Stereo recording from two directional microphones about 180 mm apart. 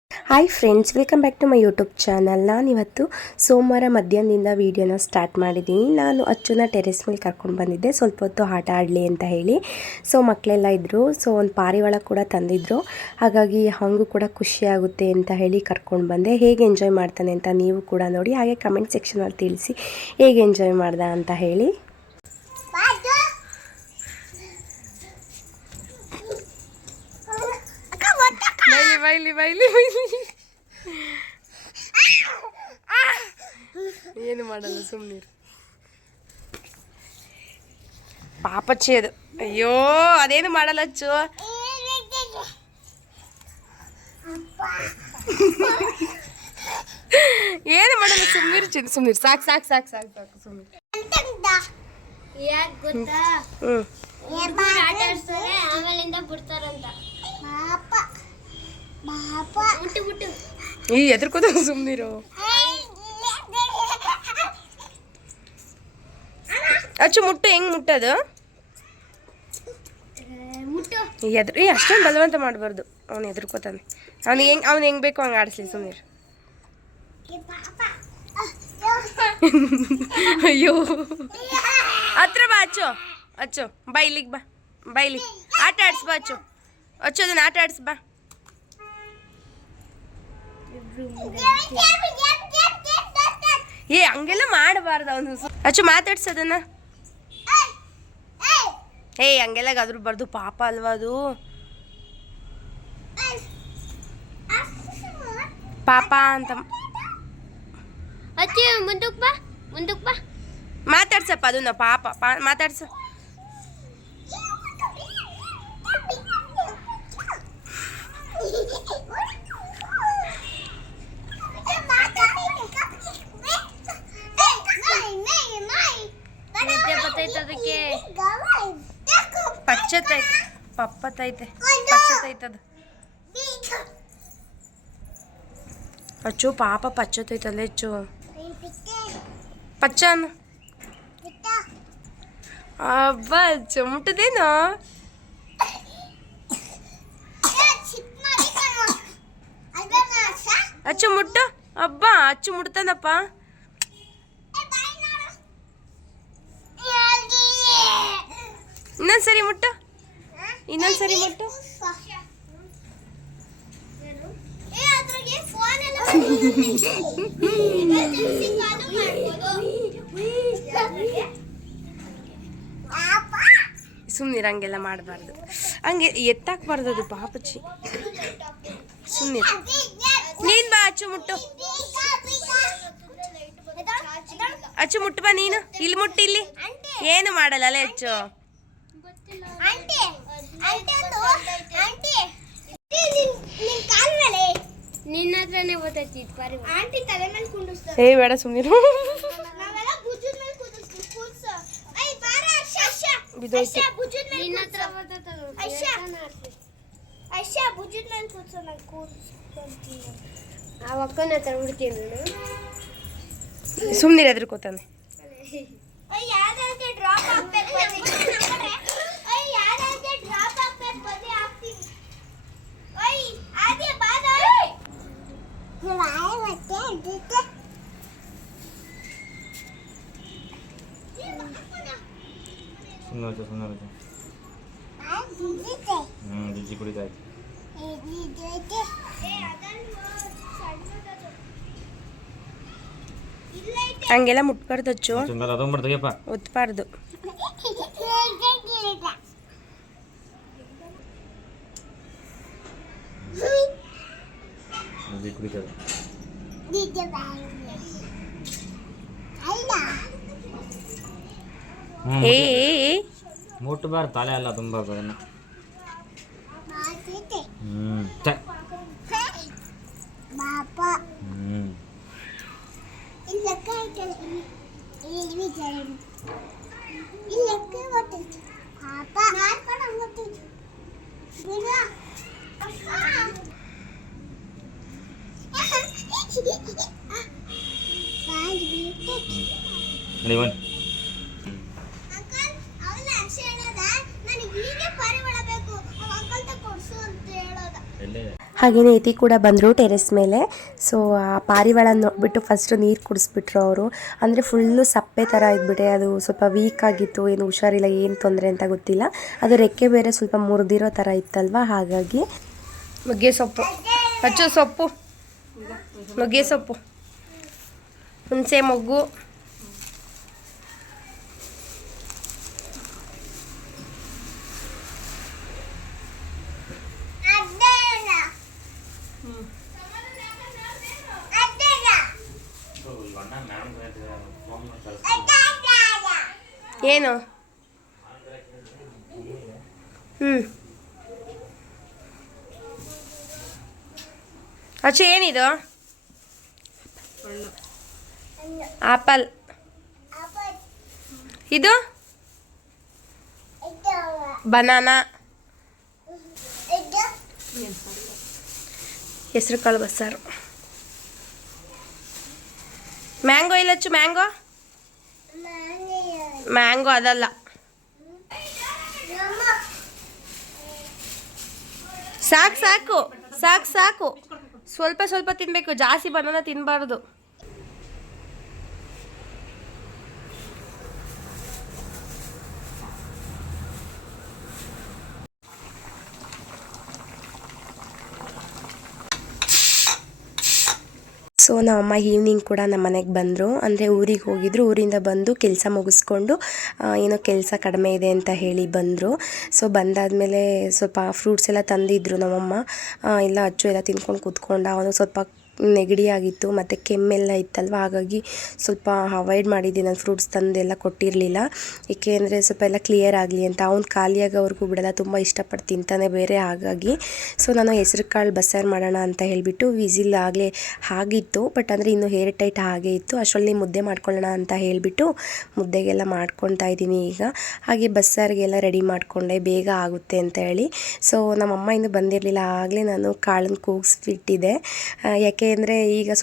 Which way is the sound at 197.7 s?
15° right (ahead or behind).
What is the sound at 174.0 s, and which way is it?
A woman's voice, 20° right (ahead or behind).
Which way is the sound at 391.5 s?
15° left (ahead or behind).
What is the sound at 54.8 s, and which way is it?
A child's voice, 50° right (ahead or behind).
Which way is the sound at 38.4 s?
10° left (ahead or behind).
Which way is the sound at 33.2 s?
10° left (ahead or behind).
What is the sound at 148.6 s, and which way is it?
Babbling, 20° left (ahead or behind).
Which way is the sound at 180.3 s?
10° right (ahead or behind).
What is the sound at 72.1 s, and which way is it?
A woman's voice, 25° right (ahead or behind).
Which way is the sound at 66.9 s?
25° right (ahead or behind).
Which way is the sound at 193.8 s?
15° left (ahead or behind).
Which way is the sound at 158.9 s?
20° right (ahead or behind).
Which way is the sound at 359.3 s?
10° left (ahead or behind).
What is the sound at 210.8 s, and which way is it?
A woman's voice, 20° right (ahead or behind).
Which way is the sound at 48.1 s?
80° right.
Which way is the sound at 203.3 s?
Centre (ahead or behind).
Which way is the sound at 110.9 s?
5° left (ahead or behind).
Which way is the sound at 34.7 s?
15° left (ahead or behind).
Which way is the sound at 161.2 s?
40° right (ahead or behind).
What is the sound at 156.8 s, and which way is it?
Child singing, 10° right (ahead or behind).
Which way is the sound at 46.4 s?
Centre (ahead or behind).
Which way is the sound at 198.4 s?
5° left (ahead or behind).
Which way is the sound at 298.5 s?
20° left (ahead or behind).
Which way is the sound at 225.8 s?
15° right (ahead or behind).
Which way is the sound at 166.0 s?
20° right (ahead or behind).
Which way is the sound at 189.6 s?
20° right (ahead or behind).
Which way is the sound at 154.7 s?
25° left (ahead or behind).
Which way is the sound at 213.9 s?
15° right (ahead or behind).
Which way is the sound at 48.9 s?
65° right (ahead or behind).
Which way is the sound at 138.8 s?
35° right (ahead or behind).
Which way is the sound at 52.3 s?
55° right (ahead or behind).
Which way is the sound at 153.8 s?
20° right (ahead or behind).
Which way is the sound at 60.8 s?
Centre (ahead or behind).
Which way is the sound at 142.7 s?
20° right (ahead or behind).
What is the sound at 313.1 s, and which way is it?
Speech, 20° right (ahead or behind).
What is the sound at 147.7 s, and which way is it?
Children playing, 15° left (ahead or behind).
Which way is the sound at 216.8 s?
65° right (ahead or behind).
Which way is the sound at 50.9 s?
25° left (ahead or behind).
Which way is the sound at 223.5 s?
10° right (ahead or behind).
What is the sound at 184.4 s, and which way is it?
A woman's voice, 10° right (ahead or behind).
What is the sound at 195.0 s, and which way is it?
A woman's voice, 60° right (ahead or behind).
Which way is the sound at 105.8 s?
Centre (ahead or behind).